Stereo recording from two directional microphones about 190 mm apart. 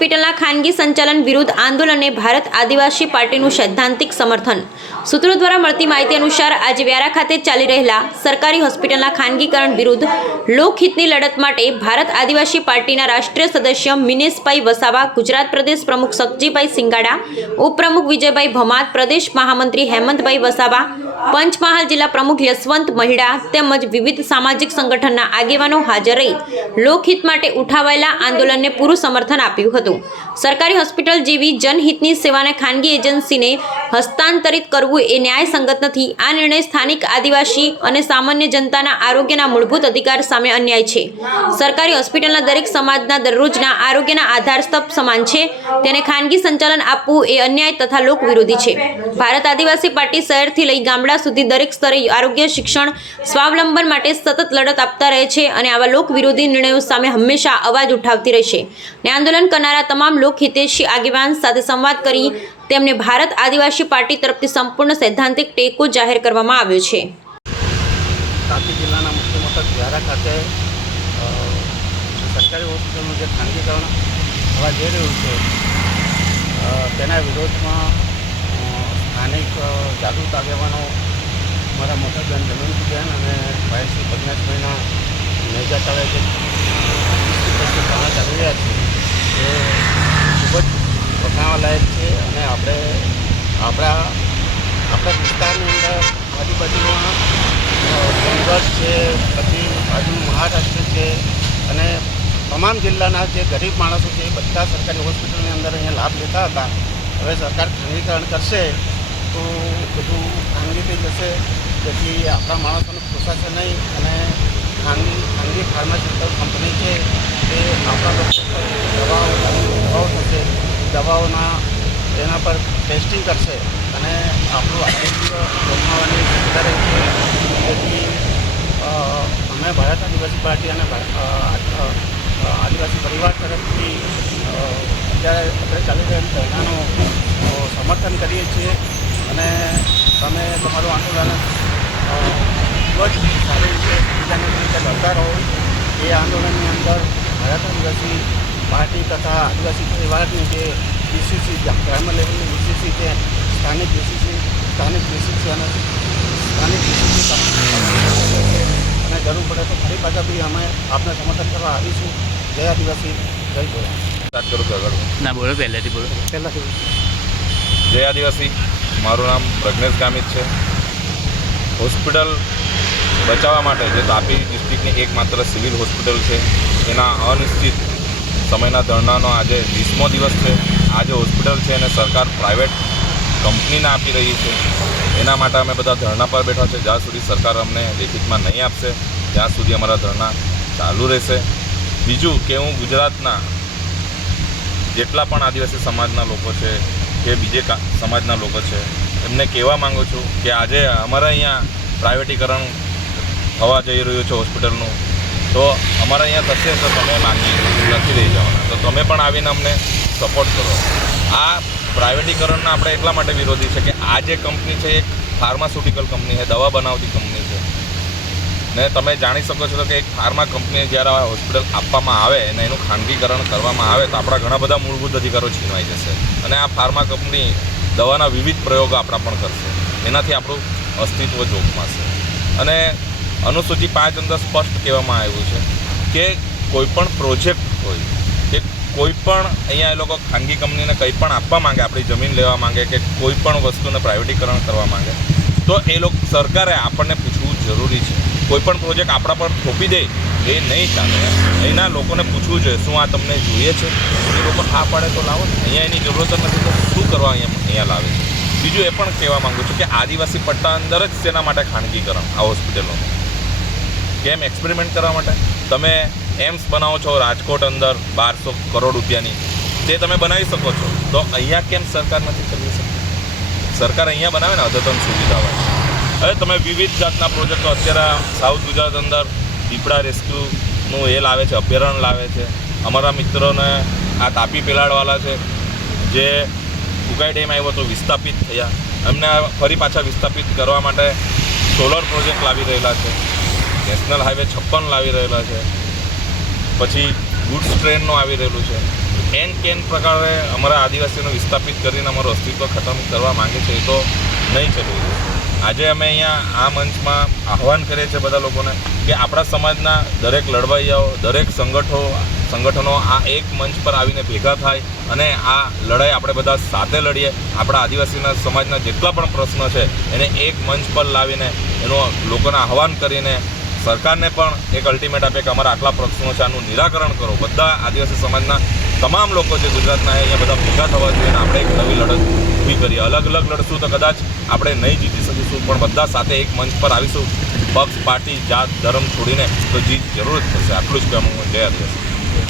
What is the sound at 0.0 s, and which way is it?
A woman's voice, centre (ahead or behind).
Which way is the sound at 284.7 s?
40° left (ahead or behind).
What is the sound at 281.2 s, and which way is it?
Speech, 10° left (ahead or behind).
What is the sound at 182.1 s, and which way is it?
Speech, 30° left (ahead or behind).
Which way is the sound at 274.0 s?
35° left (ahead or behind).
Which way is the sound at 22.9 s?
Centre (ahead or behind).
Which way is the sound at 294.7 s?
40° left (ahead or behind).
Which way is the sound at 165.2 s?
5° right (ahead or behind).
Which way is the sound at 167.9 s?
35° left (ahead or behind).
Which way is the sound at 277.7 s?
10° left (ahead or behind).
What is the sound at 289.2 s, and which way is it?
Speech, 35° left (ahead or behind).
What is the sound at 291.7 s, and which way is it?
Speech, 45° left (ahead or behind).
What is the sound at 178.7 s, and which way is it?
Speech, 15° left (ahead or behind).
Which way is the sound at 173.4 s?
15° left (ahead or behind).